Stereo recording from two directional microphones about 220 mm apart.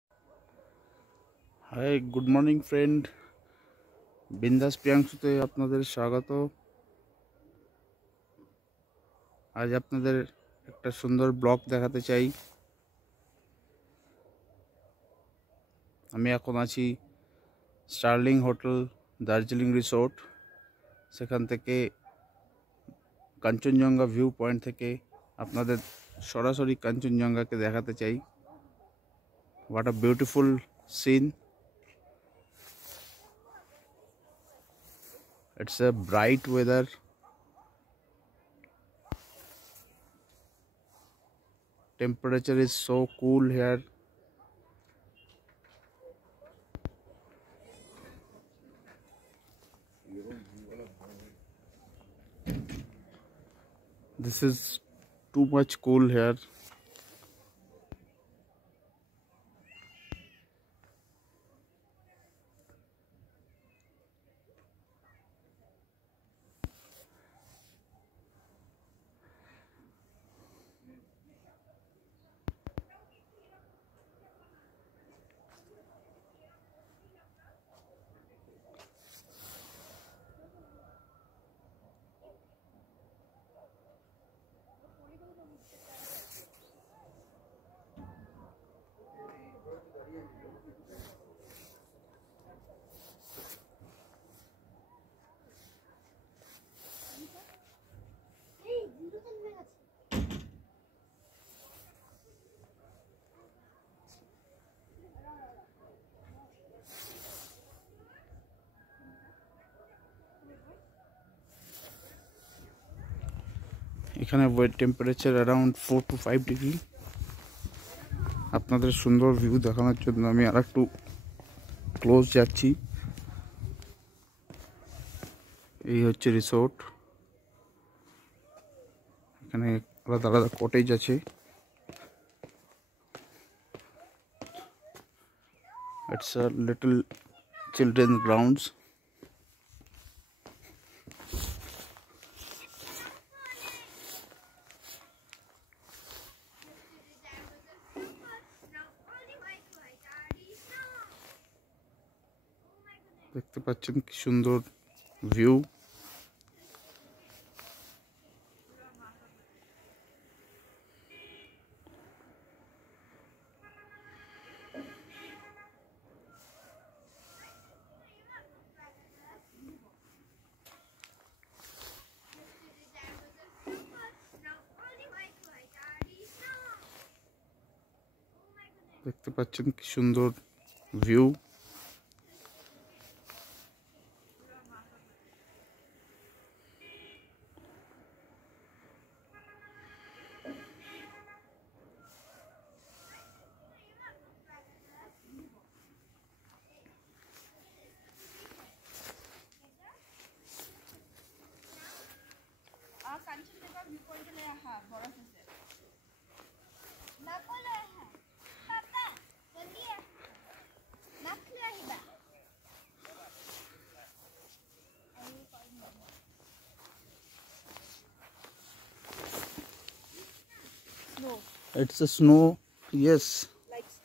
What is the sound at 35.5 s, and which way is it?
A man's voice, 5° right (ahead or behind).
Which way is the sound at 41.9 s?
Centre (ahead or behind).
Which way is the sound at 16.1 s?
Centre (ahead or behind).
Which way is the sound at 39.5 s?
15° right (ahead or behind).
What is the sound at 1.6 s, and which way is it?
A man's voice, 5° right (ahead or behind).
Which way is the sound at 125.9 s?
5° right (ahead or behind).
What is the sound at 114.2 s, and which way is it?
Speech, centre (ahead or behind).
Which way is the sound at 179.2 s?
Centre (ahead or behind).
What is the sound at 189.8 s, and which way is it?
Music, centre (ahead or behind).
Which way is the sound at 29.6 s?
Centre (ahead or behind).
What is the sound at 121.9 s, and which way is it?
Speech, 10° right (ahead or behind).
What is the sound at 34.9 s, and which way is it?
Ocean, 15° right (ahead or behind).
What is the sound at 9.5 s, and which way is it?
A man's voice, centre (ahead or behind).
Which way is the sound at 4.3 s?
Centre (ahead or behind).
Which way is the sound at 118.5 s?
5° right (ahead or behind).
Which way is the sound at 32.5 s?
15° right (ahead or behind).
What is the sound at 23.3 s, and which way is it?
A man's voice, 5° right (ahead or behind).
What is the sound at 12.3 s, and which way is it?
Speech, 15° right (ahead or behind).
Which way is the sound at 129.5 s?
5° right (ahead or behind).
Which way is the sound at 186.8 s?
40° left (ahead or behind).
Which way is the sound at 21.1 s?
5° right (ahead or behind).